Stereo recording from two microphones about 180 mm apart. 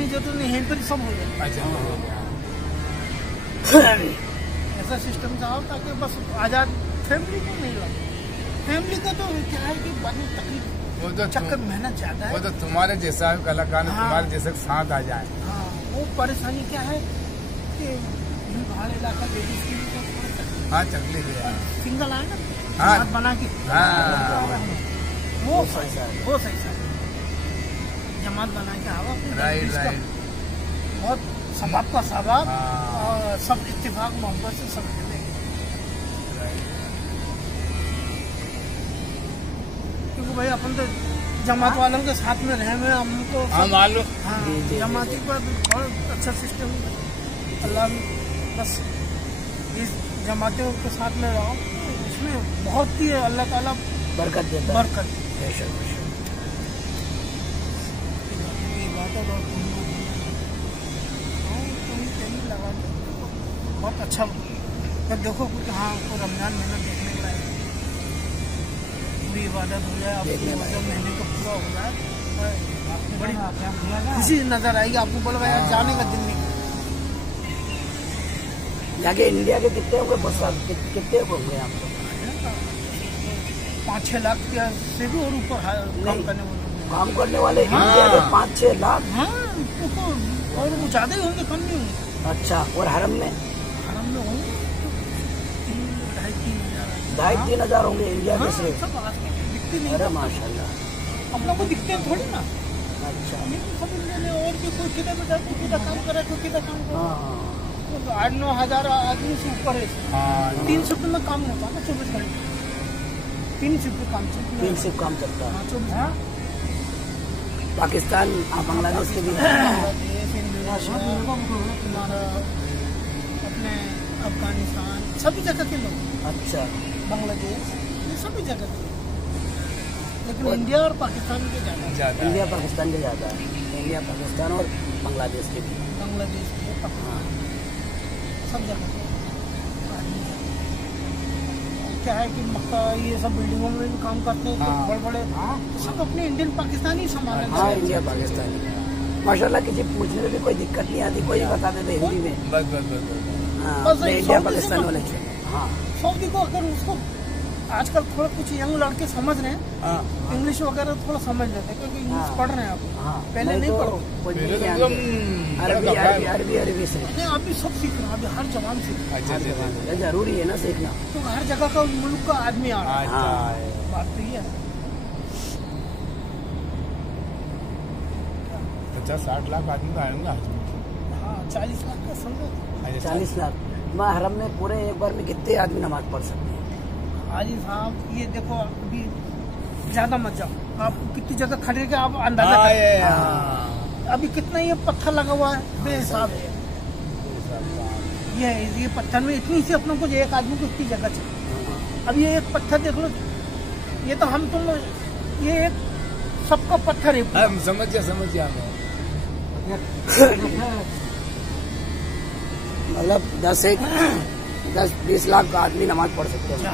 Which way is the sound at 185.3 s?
15° left (ahead or behind).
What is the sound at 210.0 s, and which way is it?
Speech, 15° left (ahead or behind).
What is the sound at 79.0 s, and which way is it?
A man's voice, 15° left (ahead or behind).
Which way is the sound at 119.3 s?
Centre (ahead or behind).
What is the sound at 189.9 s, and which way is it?
Speech, centre (ahead or behind).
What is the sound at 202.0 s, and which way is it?
Speech, 10° right (ahead or behind).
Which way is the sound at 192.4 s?
40° right (ahead or behind).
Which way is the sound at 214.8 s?
20° left (ahead or behind).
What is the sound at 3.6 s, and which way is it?
Speech, 20° left (ahead or behind).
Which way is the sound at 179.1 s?
35° right (ahead or behind).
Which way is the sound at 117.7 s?
10° left (ahead or behind).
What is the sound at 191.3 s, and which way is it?
Speech, 10° right (ahead or behind).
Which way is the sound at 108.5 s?
Centre (ahead or behind).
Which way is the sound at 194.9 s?
5° right (ahead or behind).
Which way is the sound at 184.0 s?
10° left (ahead or behind).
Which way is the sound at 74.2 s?
20° right (ahead or behind).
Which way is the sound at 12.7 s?
20° right (ahead or behind).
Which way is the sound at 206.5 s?
10° right (ahead or behind).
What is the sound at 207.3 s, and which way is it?
Speech, 40° right (ahead or behind).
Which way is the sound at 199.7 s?
5° right (ahead or behind).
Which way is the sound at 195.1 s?
Centre (ahead or behind).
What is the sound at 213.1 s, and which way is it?
Speech, 20° left (ahead or behind).